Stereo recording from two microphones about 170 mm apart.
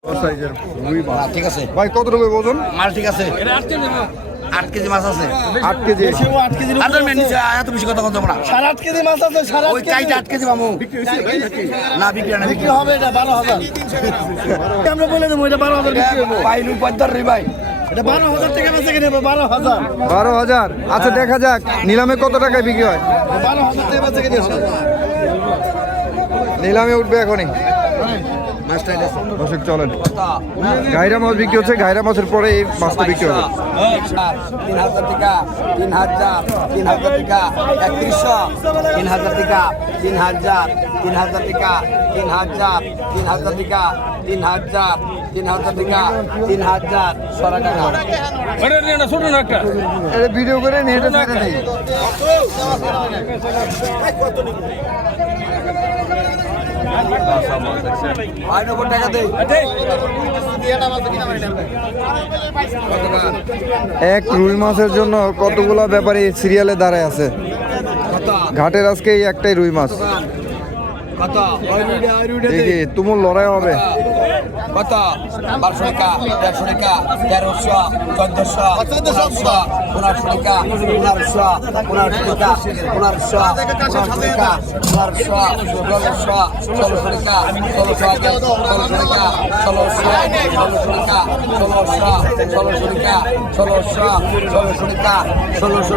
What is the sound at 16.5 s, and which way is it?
A man's voice, 10° right (ahead or behind).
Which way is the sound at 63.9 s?
5° left (ahead or behind).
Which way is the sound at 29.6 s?
10° right (ahead or behind).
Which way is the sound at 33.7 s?
35° right (ahead or behind).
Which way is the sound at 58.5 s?
20° right (ahead or behind).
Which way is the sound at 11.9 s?
15° right (ahead or behind).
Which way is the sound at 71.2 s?
50° right (ahead or behind).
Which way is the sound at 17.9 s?
50° left (ahead or behind).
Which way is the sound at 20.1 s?
5° left (ahead or behind).